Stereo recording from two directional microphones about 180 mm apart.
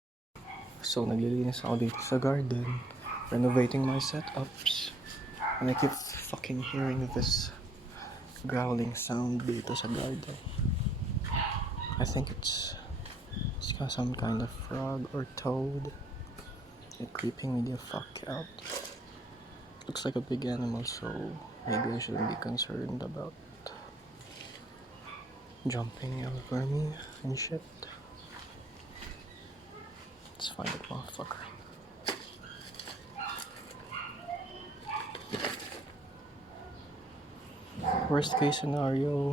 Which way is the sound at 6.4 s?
Centre (ahead or behind).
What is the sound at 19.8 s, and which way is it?
Speech, 25° left (ahead or behind).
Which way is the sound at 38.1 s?
25° left (ahead or behind).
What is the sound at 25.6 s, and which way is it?
Speech, 20° left (ahead or behind).